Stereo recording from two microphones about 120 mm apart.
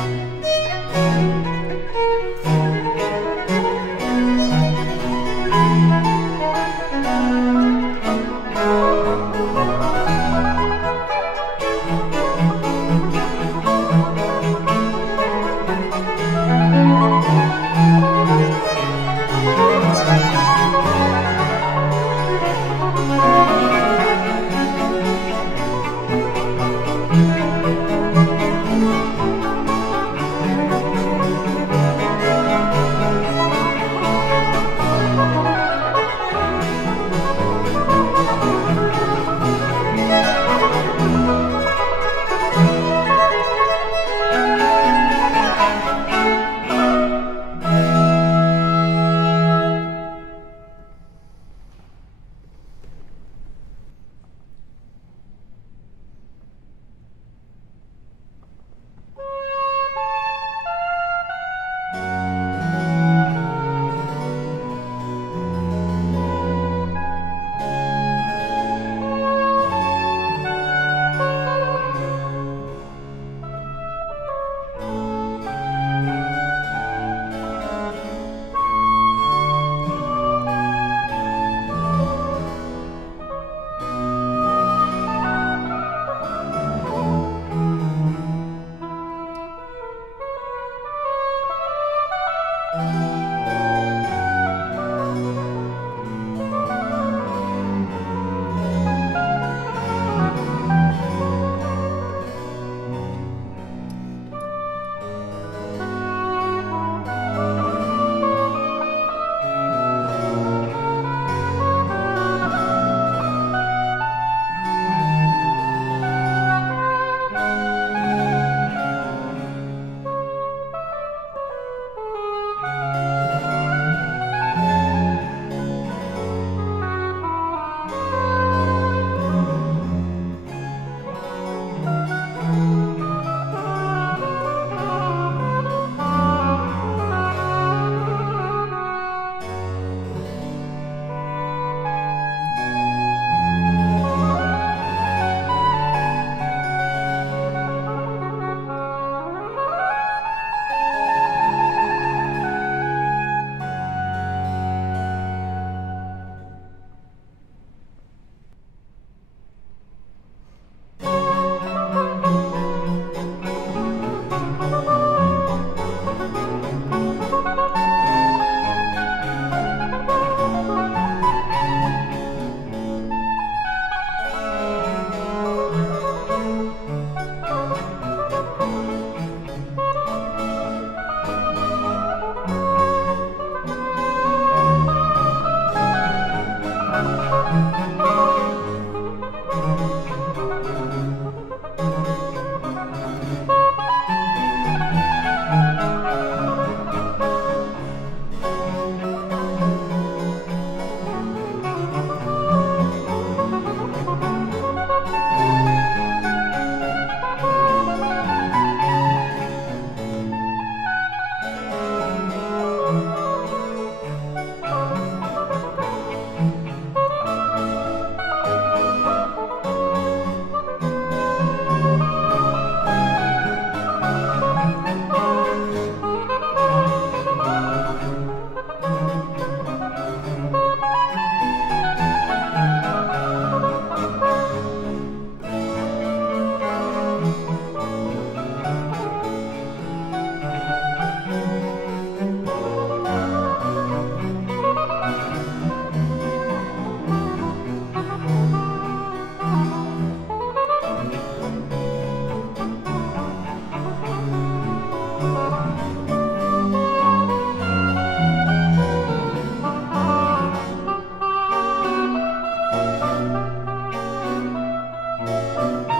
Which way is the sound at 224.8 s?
5° right (ahead or behind).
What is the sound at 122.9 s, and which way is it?
Music, centre (ahead or behind).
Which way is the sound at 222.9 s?
Centre (ahead or behind).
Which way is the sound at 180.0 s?
Centre (ahead or behind).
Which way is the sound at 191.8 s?
Centre (ahead or behind).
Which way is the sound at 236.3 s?
Centre (ahead or behind).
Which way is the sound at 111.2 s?
Centre (ahead or behind).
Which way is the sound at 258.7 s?
Centre (ahead or behind).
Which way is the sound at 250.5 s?
15° right (ahead or behind).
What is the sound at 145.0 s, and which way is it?
Music, 10° right (ahead or behind).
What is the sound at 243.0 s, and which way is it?
Music, centre (ahead or behind).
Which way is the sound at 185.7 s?
Centre (ahead or behind).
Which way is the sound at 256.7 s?
Centre (ahead or behind).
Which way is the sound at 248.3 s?
5° left (ahead or behind).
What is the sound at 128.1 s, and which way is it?
Music, 20° right (ahead or behind).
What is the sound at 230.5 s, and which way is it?
Music, 15° right (ahead or behind).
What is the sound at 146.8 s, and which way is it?
Music, centre (ahead or behind).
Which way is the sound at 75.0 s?
Centre (ahead or behind).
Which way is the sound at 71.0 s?
15° right (ahead or behind).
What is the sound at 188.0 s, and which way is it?
Music, 15° right (ahead or behind).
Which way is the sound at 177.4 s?
Centre (ahead or behind).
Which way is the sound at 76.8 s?
5° right (ahead or behind).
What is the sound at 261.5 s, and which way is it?
Music, centre (ahead or behind).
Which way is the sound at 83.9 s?
Centre (ahead or behind).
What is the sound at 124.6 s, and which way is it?
Music, centre (ahead or behind).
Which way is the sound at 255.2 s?
Centre (ahead or behind).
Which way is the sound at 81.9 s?
Centre (ahead or behind).